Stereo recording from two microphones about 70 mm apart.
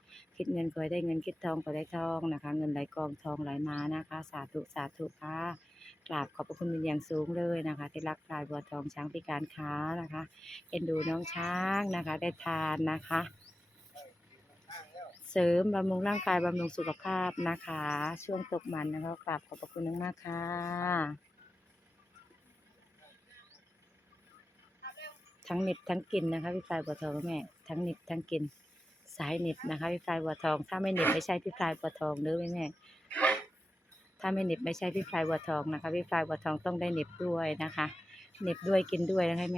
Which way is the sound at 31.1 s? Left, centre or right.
Centre.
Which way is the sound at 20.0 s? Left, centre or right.
Left.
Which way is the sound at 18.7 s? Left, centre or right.
Left.